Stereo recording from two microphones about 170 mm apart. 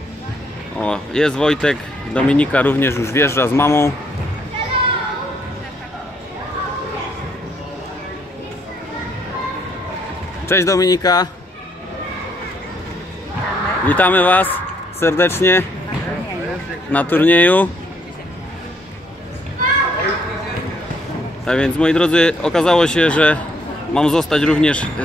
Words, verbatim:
O, jest Wojtek, Dominika również już wjeżdża z mamą. Cześć Dominika. Witamy Was serdecznie na turnieju. Tak więc, moi drodzy, okazało się, że mam zostać również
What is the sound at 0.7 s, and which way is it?
Speech, 5° left (ahead or behind).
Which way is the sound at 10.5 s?
20° left (ahead or behind).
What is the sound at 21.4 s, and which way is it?
Speech, 5° left (ahead or behind).